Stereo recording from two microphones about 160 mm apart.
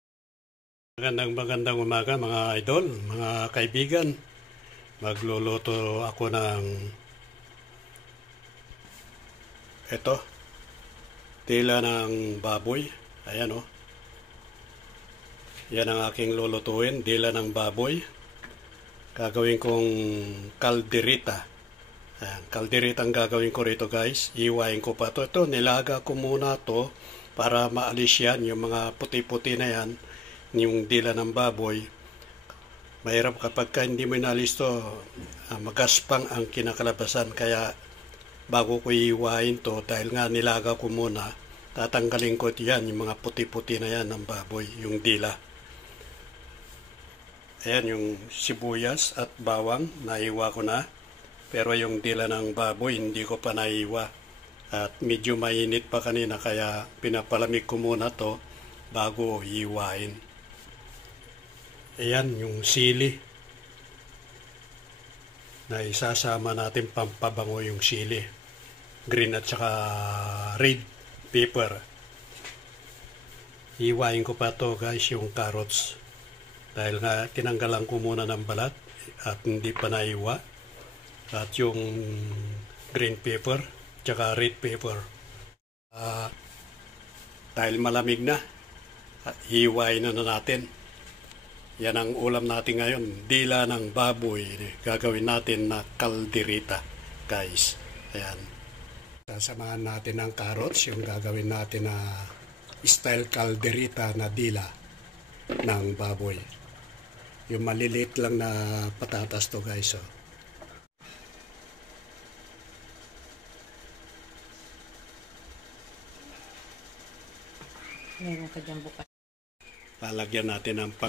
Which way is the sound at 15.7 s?
10° left (ahead or behind).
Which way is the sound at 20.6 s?
10° left (ahead or behind).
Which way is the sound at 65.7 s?
10° left (ahead or behind).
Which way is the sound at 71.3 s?
5° left (ahead or behind).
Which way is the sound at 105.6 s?
30° left (ahead or behind).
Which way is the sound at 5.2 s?
5° left (ahead or behind).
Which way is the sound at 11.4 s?
10° left (ahead or behind).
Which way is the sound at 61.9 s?
10° left (ahead or behind).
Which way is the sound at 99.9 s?
30° left (ahead or behind).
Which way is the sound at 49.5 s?
10° left (ahead or behind).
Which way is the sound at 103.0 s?
30° left (ahead or behind).